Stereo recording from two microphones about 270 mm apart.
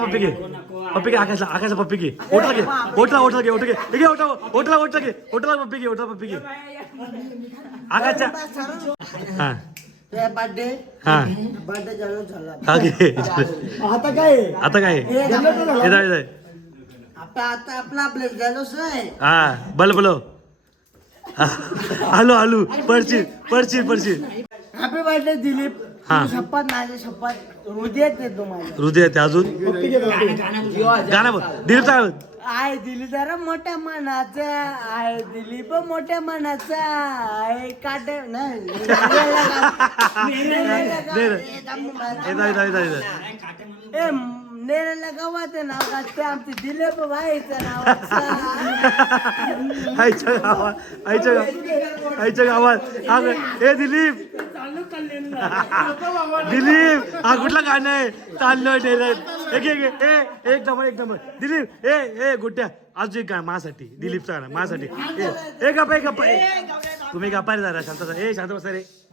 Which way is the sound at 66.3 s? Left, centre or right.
Right.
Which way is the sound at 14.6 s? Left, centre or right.
Centre.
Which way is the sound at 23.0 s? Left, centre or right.
Centre.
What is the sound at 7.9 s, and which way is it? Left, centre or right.
A woman's voice, centre.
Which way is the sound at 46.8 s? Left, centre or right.
Centre.